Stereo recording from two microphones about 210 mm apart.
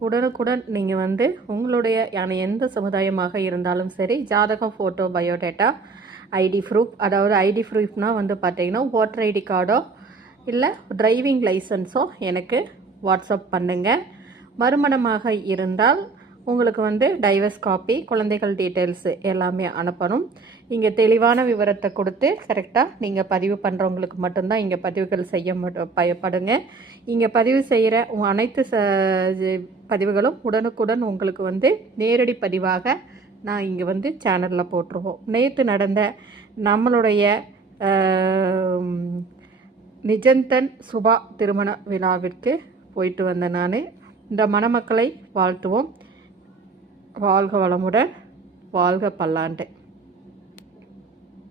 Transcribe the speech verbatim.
உடனுக்குடன் நீங்கள் வந்து உங்களுடைய யானை எந்த சமுதாயமாக இருந்தாலும் சரி ஜாதகம், ஃபோட்டோ, பயோடேட்டா, ஐடி ப்ரூஃப், அதாவது ஐடி ப்ரூஃப்னால் வந்து பார்த்தீங்கன்னா ஓட்டர் ஐடி கார்டோ இல்லை டிரைவிங் லைசன்ஸோ எனக்கு வாட்ஸ்அப் பண்ணுங்கள். மறுமணமாக இருந்தால் உங்களுக்கு வந்து டைவர்ஸ் காப்பி, குழந்தைகள் டீட்டெயில்ஸு எல்லாமே அனுப்பணும். இங்கே தெளிவான விவரத்தை கொடுத்து கரெக்டாக நீங்கள் பதிவு பண்ணுறவங்களுக்கு மட்டும்தான் இங்கே பதிவுகள் செய்ய பயப்படுங்க. இங்கே பதிவு செய்கிற அனைத்து ச பதிவுகளும் உடனுக்குடன் உங்களுக்கு வந்து நேரடி பதிவாக நான் இங்கே வந்து சேனலில் போட்டுருவோம். நேற்று நடந்த நம்மளுடைய நிஜந்தன் சுபா திருமண விழாவிற்கு போயிட்டு வந்தேன் நான். இந்த மணமக்களை வாழ்த்துவோம். வாழ்க வளமுடன், வாழ்க பல்லாண்டு.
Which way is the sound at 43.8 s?
20° right (ahead or behind).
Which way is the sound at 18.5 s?
55° right (ahead or behind).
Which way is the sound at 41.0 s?
50° right (ahead or behind).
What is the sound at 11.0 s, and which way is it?
A woman's voice, 20° right (ahead or behind).